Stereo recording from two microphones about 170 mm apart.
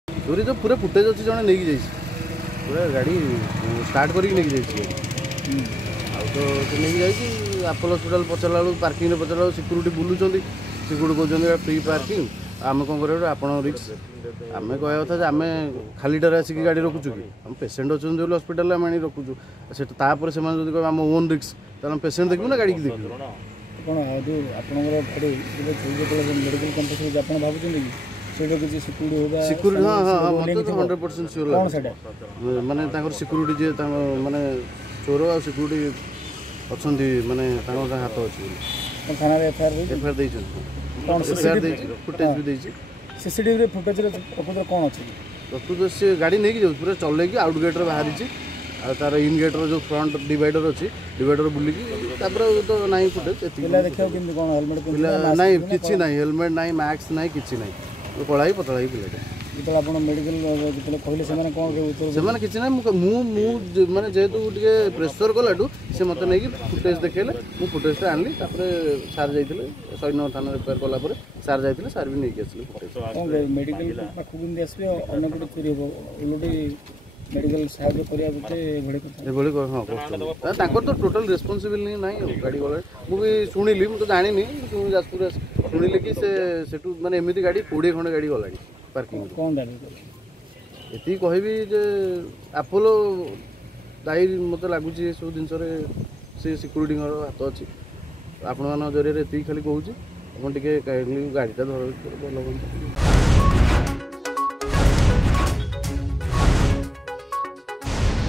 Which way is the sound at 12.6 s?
10° right (ahead or behind).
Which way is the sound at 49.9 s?
10° right (ahead or behind).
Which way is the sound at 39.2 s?
55° left (ahead or behind).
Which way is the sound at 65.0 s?
5° right (ahead or behind).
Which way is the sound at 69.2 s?
10° right (ahead or behind).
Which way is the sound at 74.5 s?
50° left (ahead or behind).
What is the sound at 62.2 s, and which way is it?
Speech, 5° right (ahead or behind).